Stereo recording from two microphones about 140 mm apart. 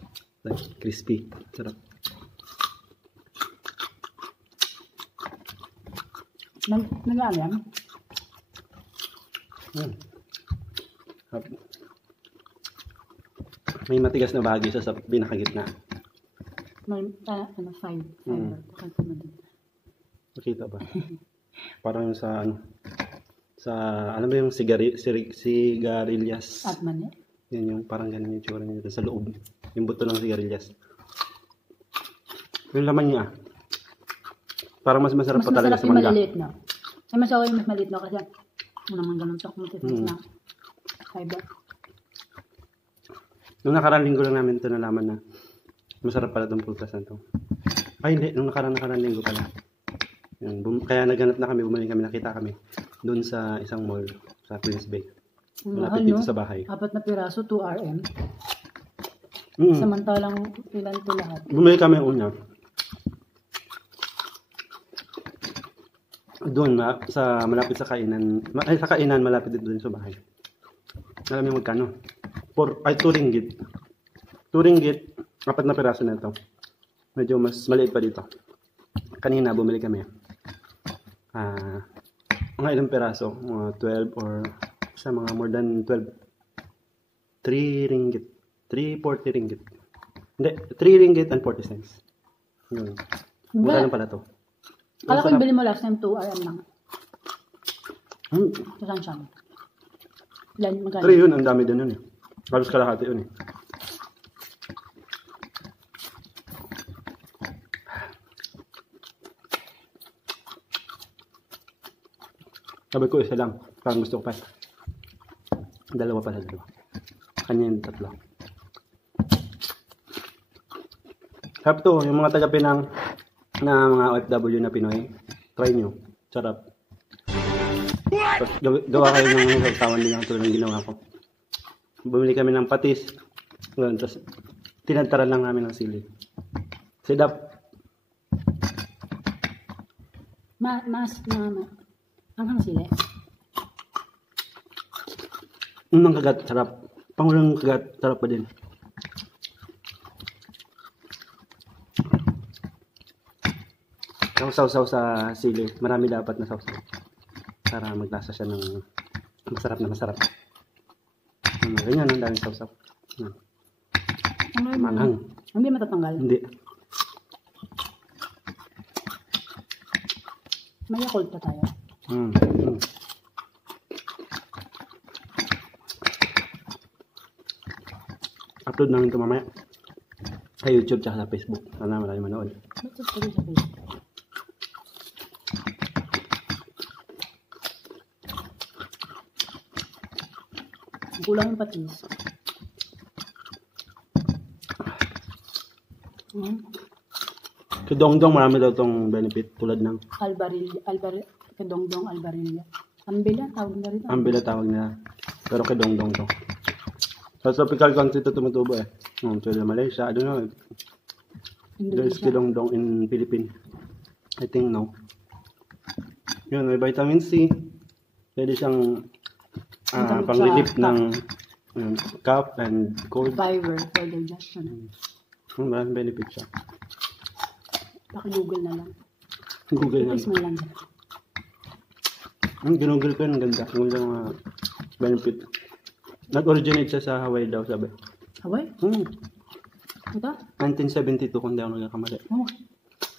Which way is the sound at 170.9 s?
5° right (ahead or behind).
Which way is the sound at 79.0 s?
10° left (ahead or behind).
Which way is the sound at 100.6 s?
Centre (ahead or behind).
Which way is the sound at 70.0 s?
45° right (ahead or behind).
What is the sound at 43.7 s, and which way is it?
Speech, 5° left (ahead or behind).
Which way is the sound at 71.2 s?
5° left (ahead or behind).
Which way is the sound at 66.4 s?
Centre (ahead or behind).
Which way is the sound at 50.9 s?
Centre (ahead or behind).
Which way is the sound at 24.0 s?
40° right (ahead or behind).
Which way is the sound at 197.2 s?
Centre (ahead or behind).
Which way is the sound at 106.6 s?
Centre (ahead or behind).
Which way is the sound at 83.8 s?
Centre (ahead or behind).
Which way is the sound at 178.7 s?
5° left (ahead or behind).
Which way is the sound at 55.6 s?
10° left (ahead or behind).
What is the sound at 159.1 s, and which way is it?
Typing, centre (ahead or behind).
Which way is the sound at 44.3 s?
15° left (ahead or behind).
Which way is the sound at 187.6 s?
Centre (ahead or behind).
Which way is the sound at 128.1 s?
Centre (ahead or behind).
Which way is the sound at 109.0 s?
40° right (ahead or behind).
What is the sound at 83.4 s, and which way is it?
Speech, 15° left (ahead or behind).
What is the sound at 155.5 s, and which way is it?
Speech, 20° left (ahead or behind).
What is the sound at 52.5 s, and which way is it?
Speech, centre (ahead or behind).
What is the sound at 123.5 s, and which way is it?
Speech, 5° left (ahead or behind).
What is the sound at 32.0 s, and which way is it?
Scissors, centre (ahead or behind).